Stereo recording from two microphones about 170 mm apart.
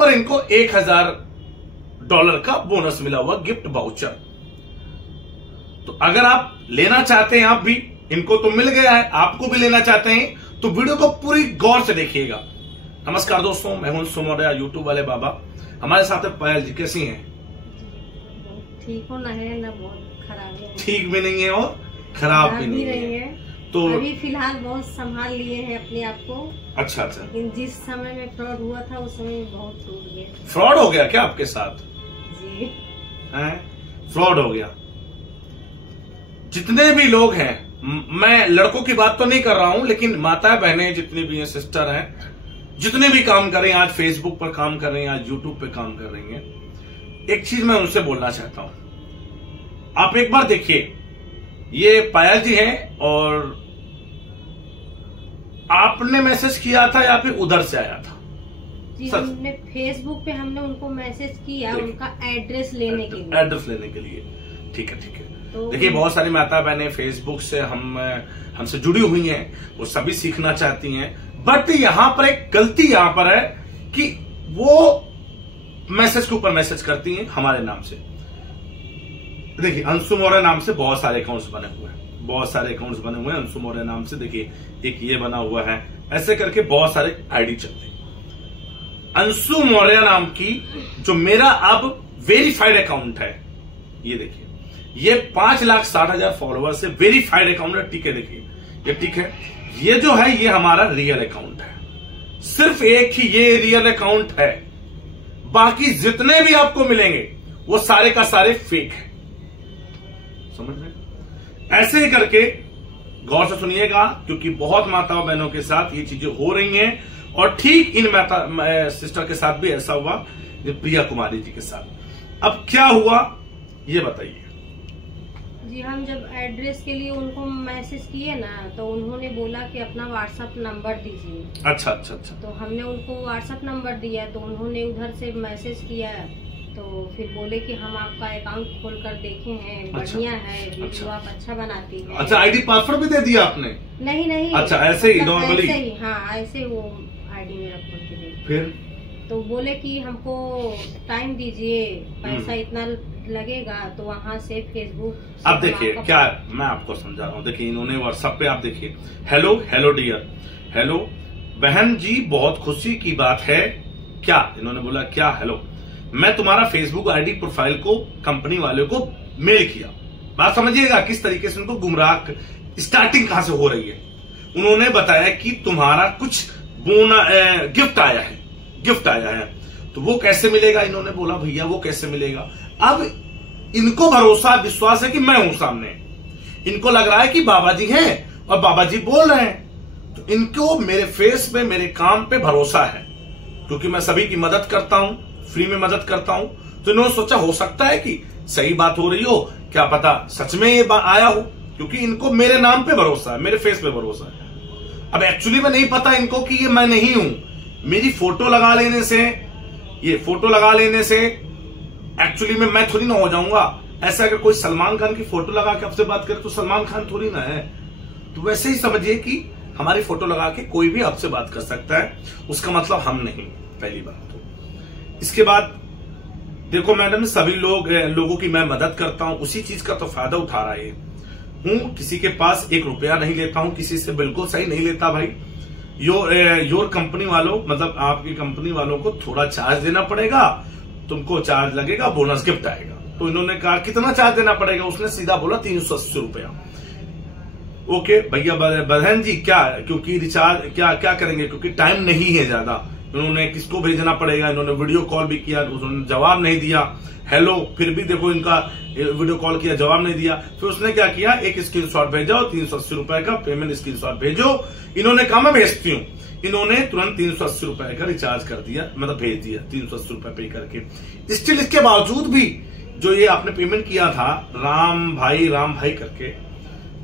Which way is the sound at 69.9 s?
20° right (ahead or behind).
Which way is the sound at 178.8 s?
15° right (ahead or behind).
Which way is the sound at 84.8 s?
20° right (ahead or behind).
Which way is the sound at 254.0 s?
15° right (ahead or behind).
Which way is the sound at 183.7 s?
20° right (ahead or behind).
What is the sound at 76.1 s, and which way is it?
Speech, 15° right (ahead or behind).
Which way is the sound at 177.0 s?
15° right (ahead or behind).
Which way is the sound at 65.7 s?
15° right (ahead or behind).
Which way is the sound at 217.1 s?
15° right (ahead or behind).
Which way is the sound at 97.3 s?
20° right (ahead or behind).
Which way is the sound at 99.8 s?
20° right (ahead or behind).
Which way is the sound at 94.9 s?
15° right (ahead or behind).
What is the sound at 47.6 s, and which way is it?
A man's voice, 15° right (ahead or behind).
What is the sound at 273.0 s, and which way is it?
A man's voice, 15° right (ahead or behind).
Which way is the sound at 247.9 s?
15° right (ahead or behind).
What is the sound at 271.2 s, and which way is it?
A man's voice, 15° right (ahead or behind).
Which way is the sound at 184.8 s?
15° right (ahead or behind).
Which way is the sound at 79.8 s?
20° right (ahead or behind).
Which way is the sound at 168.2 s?
15° right (ahead or behind).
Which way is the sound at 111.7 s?
20° right (ahead or behind).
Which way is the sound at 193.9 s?
25° right (ahead or behind).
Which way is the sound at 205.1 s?
20° right (ahead or behind).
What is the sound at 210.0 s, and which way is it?
A man's voice, 15° right (ahead or behind).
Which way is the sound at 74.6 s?
10° right (ahead or behind).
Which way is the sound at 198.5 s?
20° right (ahead or behind).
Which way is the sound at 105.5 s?
20° right (ahead or behind).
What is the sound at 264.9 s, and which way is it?
A man's voice, 15° right (ahead or behind).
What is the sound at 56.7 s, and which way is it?
A man's voice, 15° right (ahead or behind).